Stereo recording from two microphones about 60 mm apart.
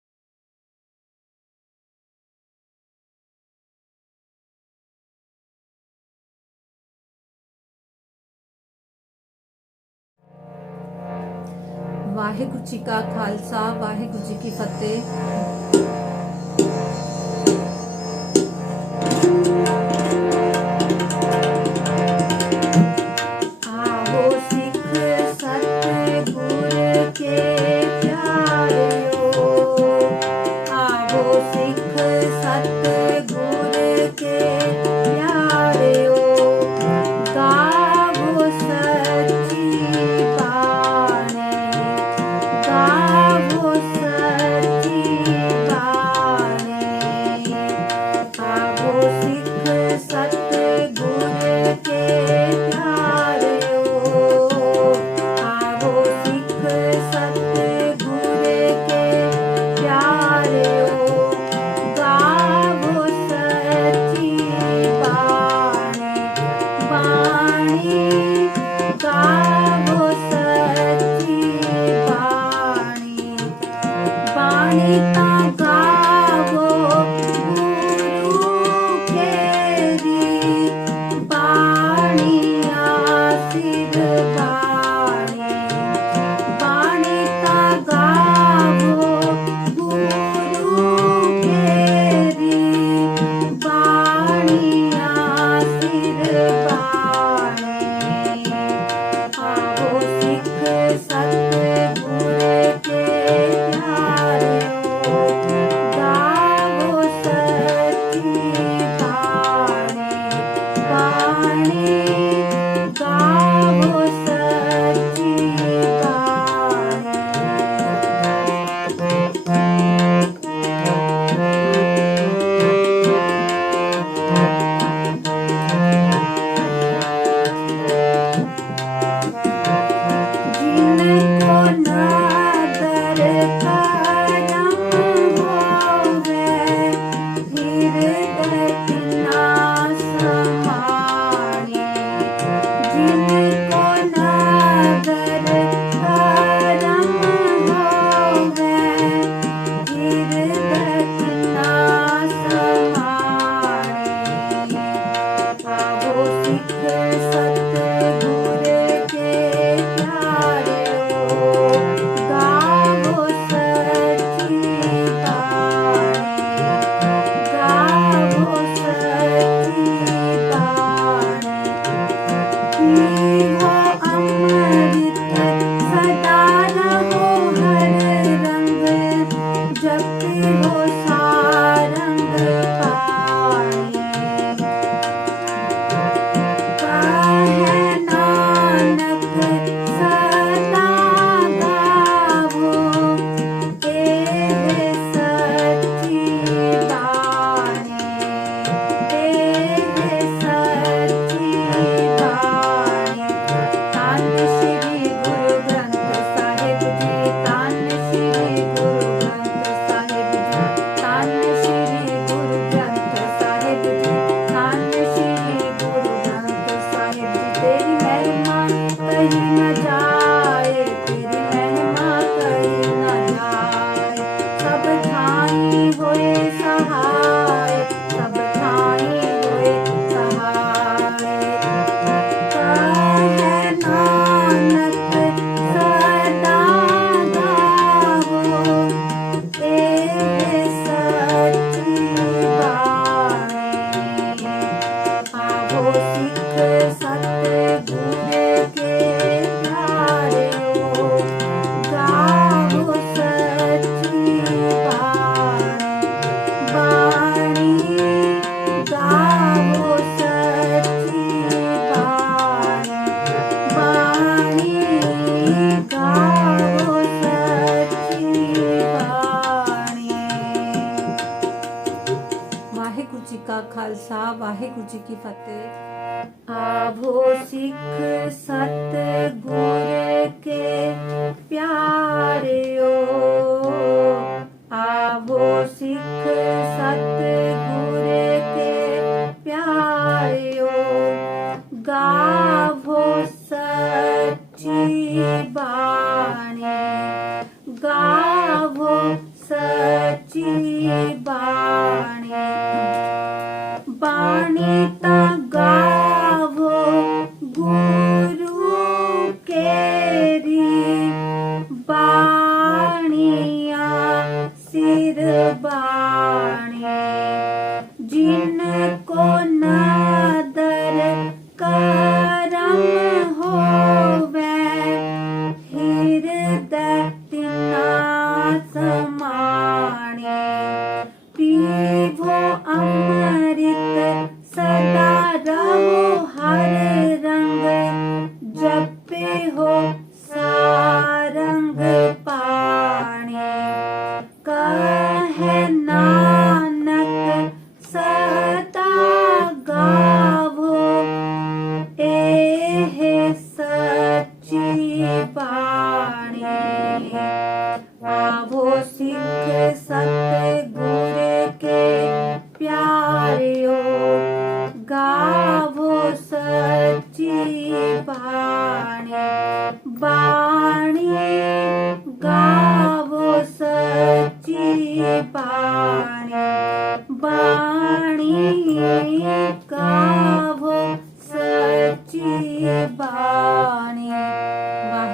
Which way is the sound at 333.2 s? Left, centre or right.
Right.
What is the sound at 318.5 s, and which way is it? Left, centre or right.
Music, right.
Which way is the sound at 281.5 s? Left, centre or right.
Right.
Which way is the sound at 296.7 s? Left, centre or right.
Right.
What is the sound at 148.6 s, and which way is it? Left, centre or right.
Music, right.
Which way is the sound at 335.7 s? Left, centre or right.
Centre.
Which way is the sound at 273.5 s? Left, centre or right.
Right.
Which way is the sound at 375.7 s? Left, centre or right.
Centre.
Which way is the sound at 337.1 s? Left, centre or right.
Right.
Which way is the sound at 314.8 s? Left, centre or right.
Right.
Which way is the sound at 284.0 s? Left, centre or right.
Centre.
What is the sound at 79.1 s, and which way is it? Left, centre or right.
Music, right.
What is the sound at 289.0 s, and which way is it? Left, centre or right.
Music, centre.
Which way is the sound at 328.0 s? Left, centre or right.
Right.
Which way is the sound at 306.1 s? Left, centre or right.
Right.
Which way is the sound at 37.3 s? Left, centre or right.
Right.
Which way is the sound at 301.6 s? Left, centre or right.
Centre.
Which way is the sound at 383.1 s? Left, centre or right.
Right.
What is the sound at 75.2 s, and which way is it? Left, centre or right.
Music, right.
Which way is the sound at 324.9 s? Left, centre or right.
Centre.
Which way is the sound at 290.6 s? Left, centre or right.
Centre.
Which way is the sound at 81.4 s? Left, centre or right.
Right.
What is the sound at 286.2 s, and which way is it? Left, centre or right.
Music, centre.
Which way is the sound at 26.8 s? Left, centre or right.
Right.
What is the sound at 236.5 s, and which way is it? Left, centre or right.
Music, right.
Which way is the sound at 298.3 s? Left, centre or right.
Right.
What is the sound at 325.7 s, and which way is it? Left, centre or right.
Music, right.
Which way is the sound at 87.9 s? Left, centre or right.
Right.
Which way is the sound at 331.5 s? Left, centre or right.
Right.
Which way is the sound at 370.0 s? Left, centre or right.
Right.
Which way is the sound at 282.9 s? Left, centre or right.
Centre.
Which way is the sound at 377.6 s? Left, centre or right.
Right.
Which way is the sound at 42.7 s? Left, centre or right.
Right.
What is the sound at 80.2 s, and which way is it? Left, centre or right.
Music, right.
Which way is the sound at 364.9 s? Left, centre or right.
Right.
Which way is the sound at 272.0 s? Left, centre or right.
Left.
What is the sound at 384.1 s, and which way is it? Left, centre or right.
Music, right.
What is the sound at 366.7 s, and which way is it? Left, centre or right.
Music, right.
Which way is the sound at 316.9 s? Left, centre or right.
Right.